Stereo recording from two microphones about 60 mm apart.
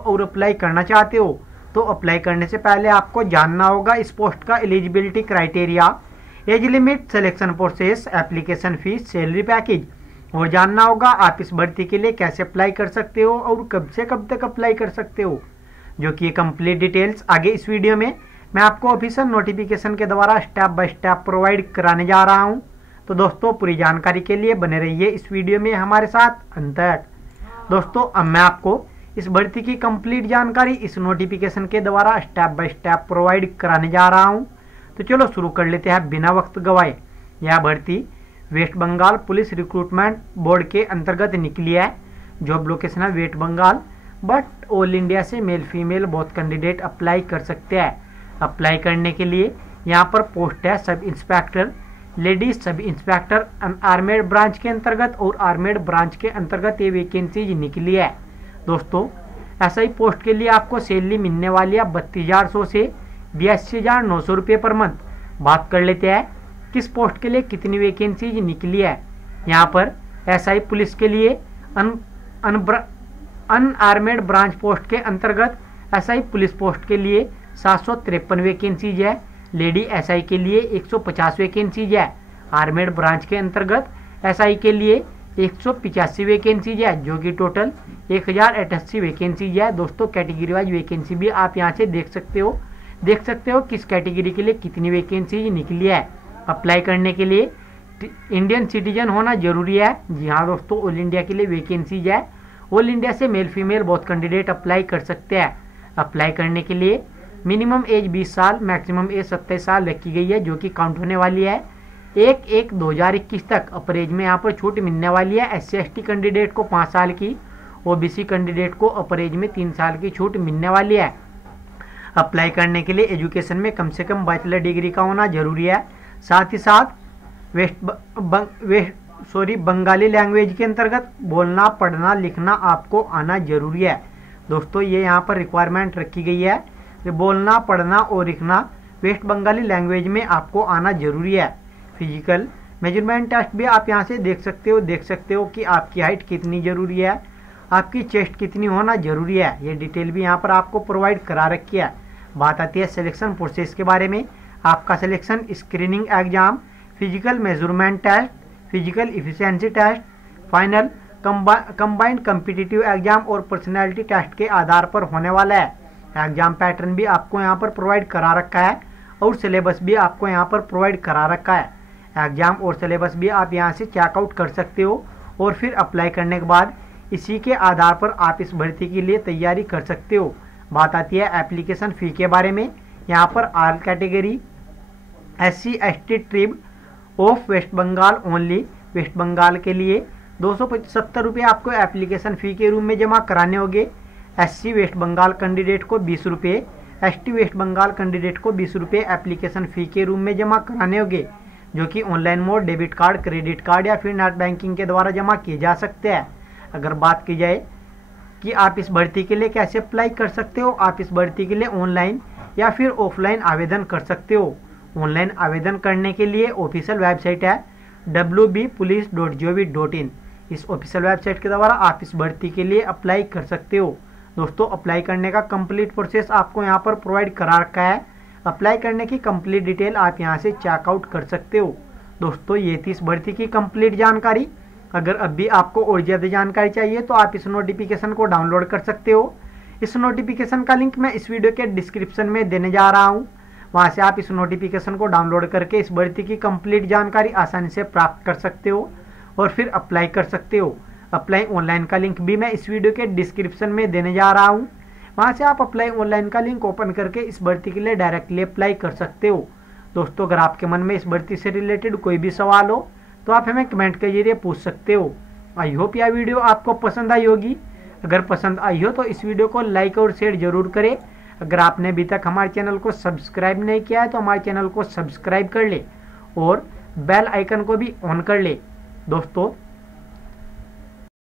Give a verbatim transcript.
और अप्लाई करना चाहते हो तो अप्लाई करने से पहले आपको जानना होगा इस पोस्ट का eligibility criteria, age limit, selection process, application fees, salary package, और जानना होगा आप इस भर्ती के लिए कैसे अप्लाई कर सकते हो और कब से कब तक अप्लाई कर सकते हो, जो कि ये कंप्लीट डिटेल्स आगे इस वीडियो में मैं आपको ऑफिशियल नोटिफिकेशन के द्वारा स्टेप बाय स्टेप प्रोवाइड कराने जा रहा हूं। तो दोस्तों पूरी जानकारी के लिए बने रहिए इस वीडियो में हमारे साथ अंत तक। दोस्तों अब मैं आपको इस भर्ती की कंप्लीट जानकारी इस नोटिफिकेशन के द्वारा स्टेप बाय स्टेप प्रोवाइड कराने जा रहा हूं। तो चलो शुरू कर लेते हैं बिना वक्त गवाए। यह भर्ती waste Bengal police recruitment board के अंतर्गत निकली है। जॉब लोकेशन है waste Bengal, but all India से male female both candidate apply कर सकते हैं। अप्लाई करने के लिए यहाँ पर पोस्ट है sub inspector, ladies sub inspector armed branch के अंतर्गत, और आर्मेड ब्रांच के अंतर्गत ये वैकेंसीज निकली है। दोस्तों ऐसा ही पोस्ट के लिए आपको सैलरी मिलने वाली है बत्तीस हजार सौ से बयासी हजार नौ सौ रुपये पर मंथ। बात कर लेते हैं किस पोस्ट के लिए कितनी वैकेंसीज निकली है। यहाँ पर एसआई पुलिस के लिए अन अनआर्मेड ब्रांच पोस्ट के अंतर्गत एसआई पुलिस पोस्ट के लिए सात सौ तिरपन वैकेंसीज है। लेडी एसआई के लिए एक सौ पचास वैकेंसीज है। आर्मेड ब्रांच के अंतर्गत एसआई के लिए एक सौ पिचासी वैकेंसीज है, जो कि टोटल एक हजार अठासी वैकेंसीज है। दोस्तों कैटेगरी वाइज वैकेंसी भी आप यहाँ से देख सकते हो देख सकते हो किस कैटेगरी के लिए कितनी वैकेंसीज निकली है। अप्लाई करने के लिए इंडियन सिटीजन होना जरूरी है। जी हाँ दोस्तों, ऑल इंडिया के लिए वैकेंसीज है। ऑल इंडिया से male female both candidate apply कर सकते हैं। अप्लाई करने के लिए मिनिमम एज बीस साल, मैक्सिमम एज सत्ताईस साल रखी गई है, जो कि काउंट होने वाली है एक एक दो हजार इक्कीस तक। अपर एज में यहाँ पर छूट मिलने वाली है। S C S T candidate को पाँच साल की, ओबीसी कैंडिडेट को अपर एज में तीन साल की छूट मिलने वाली है। अप्लाई करने के लिए एजुकेशन में कम से कम बैचलर डिग्री का होना जरूरी है। साथ ही साथ वेस्ट बंग, वेस्ट सॉरी बंगाली लैंग्वेज के अंतर्गत बोलना पढ़ना लिखना आपको आना जरूरी है। दोस्तों ये यहाँ पर रिक्वायरमेंट रखी गई है, बोलना पढ़ना और लिखना वेस्ट बंगाली लैंग्वेज में आपको आना जरूरी है। फिजिकल मेजरमेंट टेस्ट भी आप यहाँ से देख सकते हो देख सकते हो कि आपकी हाइट कितनी जरूरी है, आपकी चेस्ट कितनी होना जरूरी है। ये डिटेल भी यहाँ पर आपको प्रोवाइड करा रखी है। बात आती है सिलेक्शन प्रोसेस के बारे में। आपका selection screening exam, physical measurement test, physical efficiency test, final combined competitive exam और पर्सनैलिटी टेस्ट के आधार पर होने वाला है। एग्जाम पैटर्न भी आपको यहाँ पर प्रोवाइड करा रखा है और सिलेबस भी आपको यहाँ पर प्रोवाइड करा रखा है। एग्जाम और सिलेबस भी आप यहाँ से चेकआउट कर सकते हो और फिर अप्लाई करने के बाद इसी के आधार पर आप इस भर्ती के लिए तैयारी कर सकते हो। बात आती है एप्लीकेशन फ़ी के बारे में। यहाँ पर आल category S C S T ट्रिब of waste Bengal only, waste Bengal के लिए दो सौ सत्तर रुपये आपको एप्लीकेशन फ़ी के रूप में जमा कराने होंगे। S C waste Bengal candidate को बीस रुपये, S T vest Bengal candidate को बीस रुपये एप्लीकेशन फ़ी के रूप में जमा कराने होंगे, जो कि online mode debit card, credit card या फिर नेट बैंकिंग के द्वारा जमा किए जा सकते हैं। अगर बात की जाए कि आप इस भर्ती के लिए कैसे अप्लाई कर सकते हो, आप इस भर्ती के लिए ऑनलाइन या फिर ऑफलाइन आवेदन कर सकते हो। ऑनलाइन आवेदन करने के लिए ऑफिशियल वेबसाइट है W B police dot G O V dot in. इस ऑफिशियल वेबसाइट के द्वारा आप इस भर्ती के लिए अप्लाई कर सकते हो। दोस्तों अप्लाई करने का कंप्लीट प्रोसेस आपको यहाँ पर प्रोवाइड करा रखा है। अप्लाई करने की कंप्लीट डिटेल आप यहाँ से चेकआउट कर सकते हो। दोस्तों ये थी इस भर्ती की कंप्लीट जानकारी। अगर अब भी आपको और ज़्यादा जानकारी चाहिए तो आप इस नोटिफिकेशन को डाउनलोड कर सकते हो। इस नोटिफिकेशन का लिंक मैं इस वीडियो के डिस्क्रिप्शन में देने जा रहा हूँ। वहाँ से आप इस नोटिफिकेशन को डाउनलोड करके इस भर्ती की कंप्लीट जानकारी आसानी से प्राप्त कर सकते हो और फिर अप्लाई कर सकते हो। अप्लाई ऑनलाइन का लिंक भी मैं इस वीडियो के डिस्क्रिप्शन में देने जा रहा हूँ। वहाँ से आप अप्लाई ऑनलाइन का लिंक ओपन करके इस भर्ती के लिए डायरेक्टली अप्लाई कर सकते हो। दोस्तों अगर आपके मन में इस भर्ती से रिलेटेड कोई भी सवाल हो तो आप हमें कमेंट के जरिए पूछ सकते हो। आई होप यह वीडियो आपको पसंद आई होगी। अगर पसंद आई हो तो इस वीडियो को लाइक और शेयर जरूर करें। अगर आपने अभी तक हमारे चैनल को सब्सक्राइब नहीं किया है तो हमारे चैनल को सब्सक्राइब कर ले और बेल आइकन को भी ऑन कर ले। दोस्तों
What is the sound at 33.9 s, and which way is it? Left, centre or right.
Speech, centre.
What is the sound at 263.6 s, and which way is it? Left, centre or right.
Speech, right.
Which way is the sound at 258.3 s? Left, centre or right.
Right.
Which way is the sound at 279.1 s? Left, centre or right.
Left.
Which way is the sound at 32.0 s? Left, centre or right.
Centre.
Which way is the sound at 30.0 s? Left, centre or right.
Right.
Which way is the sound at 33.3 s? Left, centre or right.
Right.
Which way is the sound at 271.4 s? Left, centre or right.
Centre.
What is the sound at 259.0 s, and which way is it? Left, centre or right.
Speech, right.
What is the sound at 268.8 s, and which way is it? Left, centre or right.
Speech, centre.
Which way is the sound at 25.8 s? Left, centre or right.
Centre.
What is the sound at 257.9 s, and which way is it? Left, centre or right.
Speech, centre.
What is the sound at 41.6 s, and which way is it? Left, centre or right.
Speech, centre.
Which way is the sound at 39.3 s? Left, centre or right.
Right.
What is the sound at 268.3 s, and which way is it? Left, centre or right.
A woman's voice, centre.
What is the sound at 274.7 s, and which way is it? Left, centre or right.
A woman's voice, centre.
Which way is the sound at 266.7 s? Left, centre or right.
Centre.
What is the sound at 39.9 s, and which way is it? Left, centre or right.
Speech, right.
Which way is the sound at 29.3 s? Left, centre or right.
Right.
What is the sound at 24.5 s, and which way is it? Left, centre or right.
Speech, right.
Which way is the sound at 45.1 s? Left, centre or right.
Right.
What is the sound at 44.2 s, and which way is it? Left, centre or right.
A woman's voice, left.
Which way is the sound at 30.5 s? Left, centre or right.
Centre.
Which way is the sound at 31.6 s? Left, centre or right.
Right.